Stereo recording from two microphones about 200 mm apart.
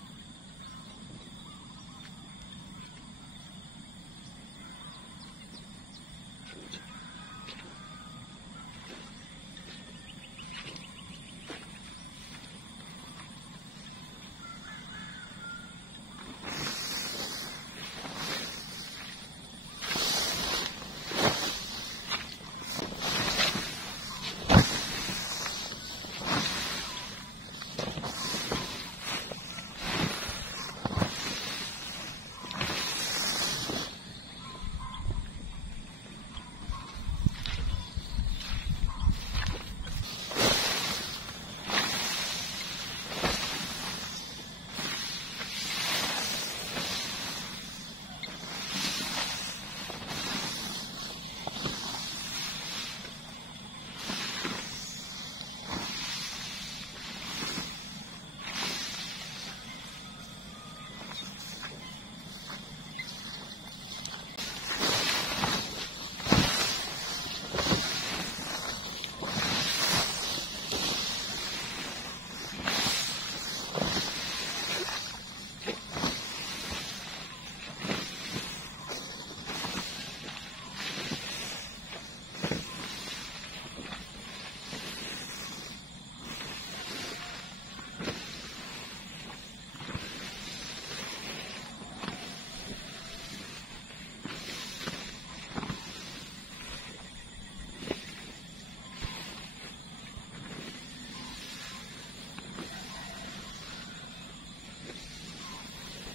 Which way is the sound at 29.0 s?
10° left (ahead or behind).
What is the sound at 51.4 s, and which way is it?
Walk, 25° right (ahead or behind).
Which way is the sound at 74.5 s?
15° left (ahead or behind).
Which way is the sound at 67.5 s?
20° right (ahead or behind).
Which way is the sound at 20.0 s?
20° right (ahead or behind).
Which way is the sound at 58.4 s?
5° right (ahead or behind).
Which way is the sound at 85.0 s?
10° left (ahead or behind).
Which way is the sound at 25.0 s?
15° left (ahead or behind).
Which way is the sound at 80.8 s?
Centre (ahead or behind).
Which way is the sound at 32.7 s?
10° right (ahead or behind).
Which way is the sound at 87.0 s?
Centre (ahead or behind).